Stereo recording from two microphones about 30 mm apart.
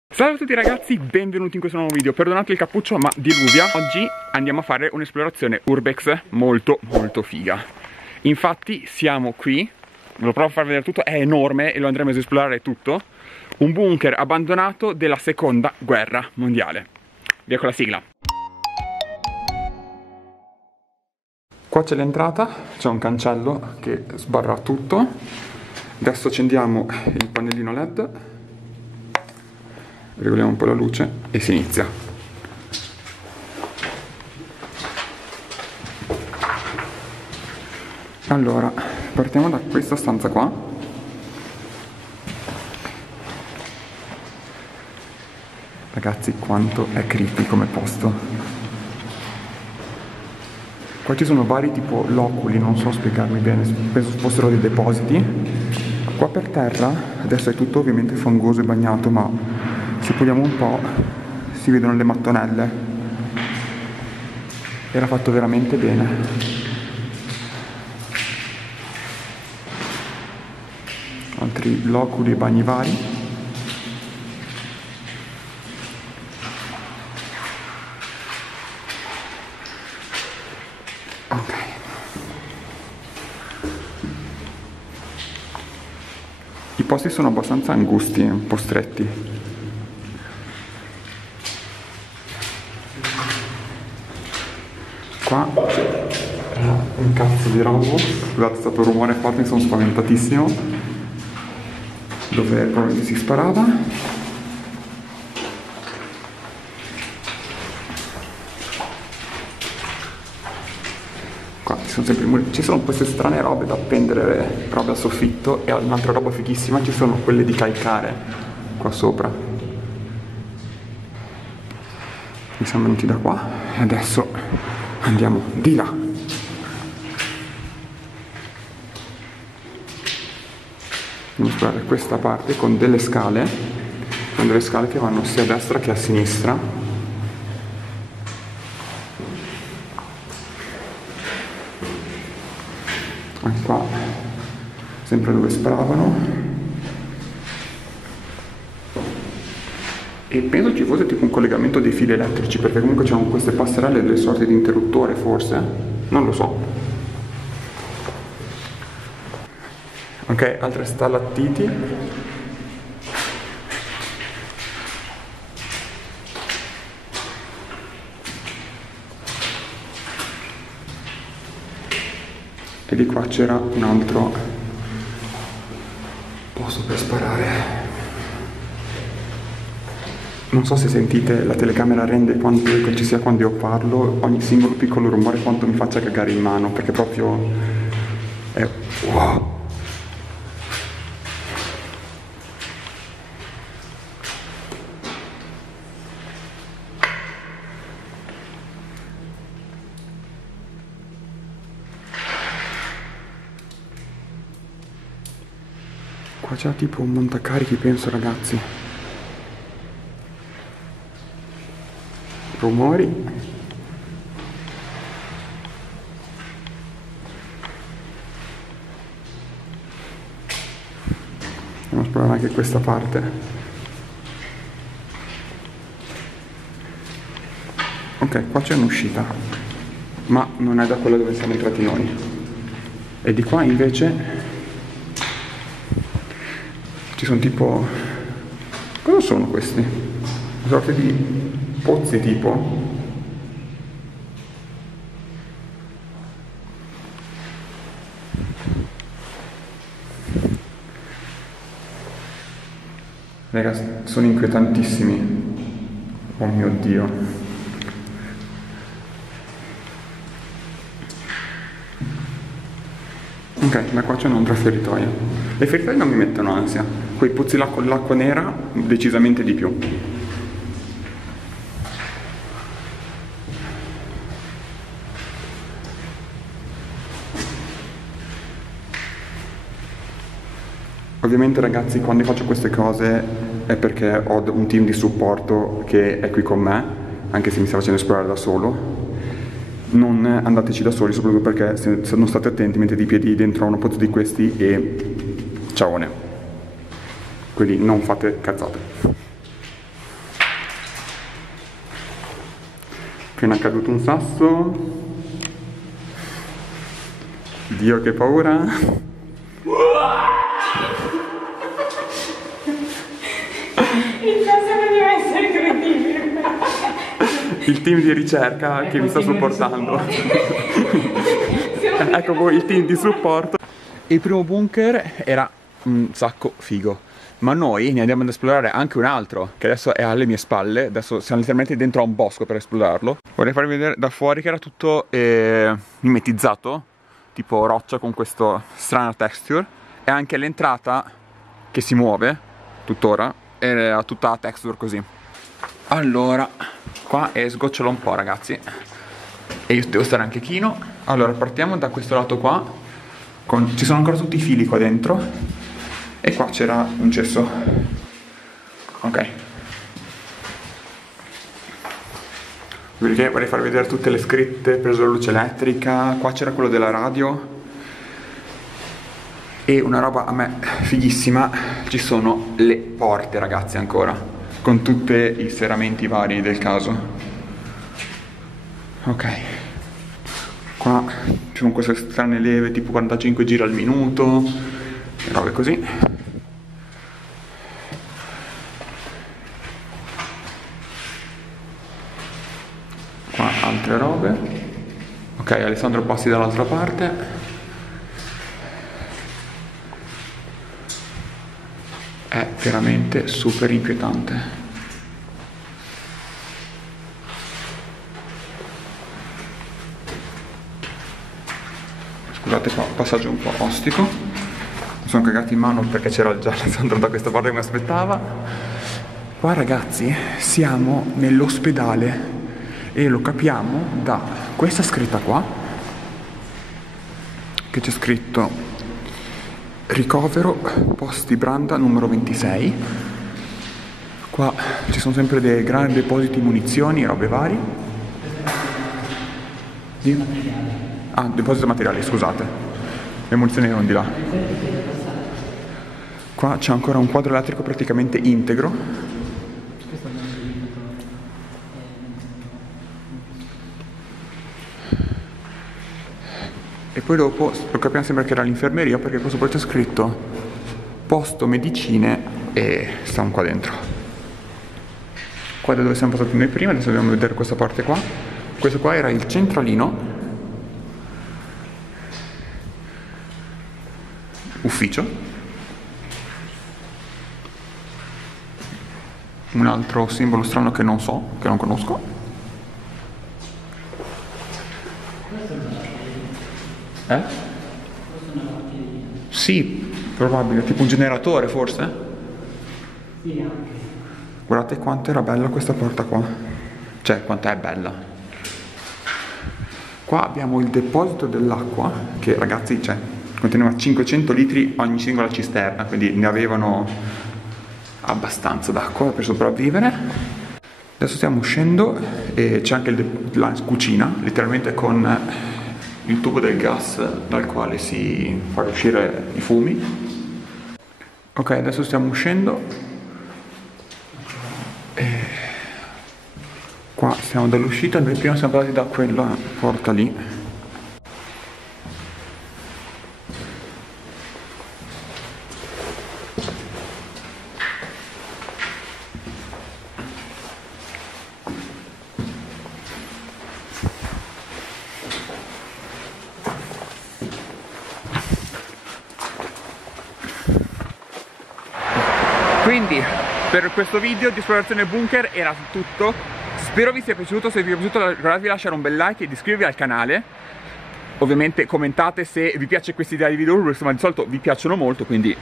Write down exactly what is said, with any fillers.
Ciao a tutti ragazzi, benvenuti in questo nuovo video. Perdonate il cappuccio ma diluvia. Oggi andiamo a fare un'esplorazione urbex molto molto figa. Infatti siamo qui, ve lo provo a far vedere tutto, è enorme e lo andremo ad esplorare tutto. Un bunker abbandonato della seconda guerra mondiale. Via con la sigla. Qua c'è l'entrata, c'è un cancello che sbarra tutto. Adesso accendiamo il pannellino led, regoliamo un po' la luce e si inizia. Allora, partiamo da questa stanza qua. Ragazzi, quanto è creepy come posto. Qua ci sono vari tipo loculi, non so spiegarmi bene, penso fossero dei depositi. Qua per terra, adesso è tutto ovviamente fangoso e bagnato, ma se puliamo un po' si vedono le mattonelle. Era fatto veramente bene. Altri loculi e bagni vari. Ok. I posti sono abbastanza angusti, un po' stretti. Qua un cazzo di robo, scusate, è stato un rumore forte, mi sono spaventatissimo, dove probabilmente si sparava. Qua ci sono sempre i muri, ci sono queste strane robe da appendere proprio al soffitto, e un'altra roba fighissima, ci sono quelle di calcare qua sopra. Mi siamo venuti da qua e adesso andiamo di là. Andiamo a esplorare questa parte con delle scale, con delle scale che vanno sia a destra che a sinistra. Anche qua, sempre dove sparavano. E penso ci fosse tipo un collegamento dei fili elettrici, perché comunque c'erano queste passerelle, delle sorte di interruttore forse, non lo so. Ok, altre stalattiti. E di qua c'era un altro posto per sparare. Non so se sentite, la telecamera rende quanto eco ci sia quando io parlo, ogni singolo piccolo rumore quanto mi faccia cagare in mano, perché proprio è wow. Qua c'è tipo un montacarichi, penso, ragazzi. Rumori. Andiamo a esplorare anche questa parte. Ok, qua c'è un'uscita, ma non è da quella dove siamo entrati noi. E di qua invece ci sono tipo, cosa sono questi? Una sorta di pozzi tipo. Ragazzi, sono inquietantissimi. Oh mio Dio. Ok, da qua c'è un'altra feritoia. Le feritoie non mi mettono ansia. Quei pozzi là con l'acqua nera decisamente di più. Ovviamente ragazzi, quando faccio queste cose è perché ho un team di supporto che è qui con me, anche se mi sta facendo esplorare da solo. Non andateci da soli, soprattutto perché se non state attenti mettete i piedi dentro uno pozzo di questi e ciaone. Quindi non fate cazzate. Appena caduto un sasso. Dio che paura. Il sasso poteva essere credibile. Il team di ricerca ecco che mi sta supportando. Ecco voi il team di supporto. Il primo bunker era un sacco figo, ma noi ne andiamo ad esplorare anche un altro che adesso è alle mie spalle. Adesso siamo letteralmente dentro a un bosco per esplorarlo. Vorrei farvi vedere da fuori che era tutto eh, mimetizzato, tipo roccia con questa strana texture, e anche l'entrata che si muove tuttora e ha tutta la texture così. Allora qua è sgocciola un po' ragazzi, e io devo stare anche chino. Allora partiamo da questo lato qua con... ci sono ancora tutti i fili qua dentro e qua c'era un cesso. Ok, perché vorrei farvi vedere tutte le scritte, preso la luce elettrica. Qua c'era quello della radio e una roba a me fighissima, ci sono le porte ragazzi ancora con tutti i serramenti vari del caso. Ok, qua ci sono queste strane leve tipo quarantacinque giri al minuto, robe così. Qua altre robe. Ok, Alessandro passi dall'altra parte. È veramente super inquietante. Scusate qua, passaggio un po' ostico. Mi sono cagato in mano perché c'era già Alessandro da questa parte che mi aspettava. Qua ragazzi siamo nell'ospedale e lo capiamo da questa scritta qua che c'è scritto ricovero posti Branda numero ventisei. Qua ci sono sempre dei grandi depositi munizioni, robe varie. Ah, deposito materiali, scusate, le munizioni erano di là. Qua c'è ancora un quadro elettrico praticamente integro. E poi dopo lo capiamo sempre che era l'infermeria, perché questo poi c'è scritto posto medicine e stiamo qua dentro. Qua da dove siamo passati noi prima, adesso dobbiamo vedere questa parte qua. Questo qua era il centralino ufficio. Un altro simbolo strano che non so, che non conosco. Eh? Sì, probabile, tipo un generatore forse? Sì, anche. Guardate quanto era bella questa porta qua. Cioè, quanto è bella. Qua abbiamo il deposito dell'acqua, che ragazzi, cioè, conteneva cinquecento litri ogni singola cisterna, quindi ne avevano abbastanza d'acqua per sopravvivere. Adesso stiamo uscendo e c'è anche il la cucina, letteralmente con il tubo del gas dal quale si fa uscire i fumi. Ok, adesso stiamo uscendo e qua siamo dall'uscita. Noi prima siamo passati da quella porta lì. Quindi per questo video di esplorazione bunker era tutto. Spero vi sia piaciuto. Se vi è piaciuto ricordatevi di lasciare un bel like e di iscrivervi al canale. Ovviamente commentate se vi piace questa idea di video, perché insomma di solito vi piacciono molto, quindi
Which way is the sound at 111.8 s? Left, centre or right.
Centre.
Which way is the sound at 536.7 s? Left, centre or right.
Left.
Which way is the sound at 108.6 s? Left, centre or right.
Centre.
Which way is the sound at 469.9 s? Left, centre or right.
Centre.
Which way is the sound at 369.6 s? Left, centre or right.
Centre.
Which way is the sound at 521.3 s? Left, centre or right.
Centre.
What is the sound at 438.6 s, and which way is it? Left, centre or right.
Music, centre.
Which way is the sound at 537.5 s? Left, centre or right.
Centre.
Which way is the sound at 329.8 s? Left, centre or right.
Centre.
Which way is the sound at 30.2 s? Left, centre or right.
Centre.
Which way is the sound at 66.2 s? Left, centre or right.
Centre.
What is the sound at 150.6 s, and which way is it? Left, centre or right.
Speech, centre.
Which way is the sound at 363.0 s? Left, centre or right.
Centre.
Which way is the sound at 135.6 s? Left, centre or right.
Centre.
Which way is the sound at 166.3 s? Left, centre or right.
Centre.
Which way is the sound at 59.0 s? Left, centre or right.
Centre.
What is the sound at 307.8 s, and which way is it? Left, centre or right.
Speech, centre.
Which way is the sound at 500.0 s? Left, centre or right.
Centre.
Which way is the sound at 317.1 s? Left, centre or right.
Centre.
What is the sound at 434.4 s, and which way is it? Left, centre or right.
A man's voice, centre.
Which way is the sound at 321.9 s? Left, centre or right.
Centre.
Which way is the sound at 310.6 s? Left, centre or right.
Centre.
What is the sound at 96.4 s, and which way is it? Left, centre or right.
Speech, left.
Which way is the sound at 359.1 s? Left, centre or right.
Centre.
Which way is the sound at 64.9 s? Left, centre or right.
Centre.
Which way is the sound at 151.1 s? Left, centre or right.
Centre.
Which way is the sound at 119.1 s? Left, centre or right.
Centre.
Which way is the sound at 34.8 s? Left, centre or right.
Centre.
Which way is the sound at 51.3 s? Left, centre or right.
Centre.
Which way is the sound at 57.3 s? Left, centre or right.
Centre.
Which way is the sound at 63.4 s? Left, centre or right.
Centre.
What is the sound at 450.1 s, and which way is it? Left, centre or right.
Vehicle, left.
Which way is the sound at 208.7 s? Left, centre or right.
Centre.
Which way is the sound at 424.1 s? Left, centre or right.
Centre.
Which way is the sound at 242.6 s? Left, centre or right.
Left.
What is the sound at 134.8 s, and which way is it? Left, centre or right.
Speech, centre.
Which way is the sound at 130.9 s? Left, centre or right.
Centre.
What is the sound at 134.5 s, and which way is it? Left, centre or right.
Speech, centre.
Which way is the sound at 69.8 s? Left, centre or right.
Centre.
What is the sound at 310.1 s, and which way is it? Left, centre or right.
Music, centre.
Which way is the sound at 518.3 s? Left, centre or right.
Centre.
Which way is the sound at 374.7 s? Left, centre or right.
Left.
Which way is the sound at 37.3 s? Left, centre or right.
Centre.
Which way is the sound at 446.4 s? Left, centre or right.
Centre.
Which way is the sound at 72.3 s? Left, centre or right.
Centre.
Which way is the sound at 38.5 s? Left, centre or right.
Centre.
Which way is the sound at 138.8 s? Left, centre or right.
Centre.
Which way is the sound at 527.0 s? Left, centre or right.
Centre.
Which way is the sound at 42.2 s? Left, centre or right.
Centre.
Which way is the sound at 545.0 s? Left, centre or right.
Centre.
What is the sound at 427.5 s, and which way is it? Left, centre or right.
Speech, centre.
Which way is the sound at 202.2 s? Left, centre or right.
Centre.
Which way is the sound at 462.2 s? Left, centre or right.
Left.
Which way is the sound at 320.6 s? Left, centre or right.
Centre.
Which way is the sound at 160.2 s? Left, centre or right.
Centre.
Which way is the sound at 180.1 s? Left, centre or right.
Centre.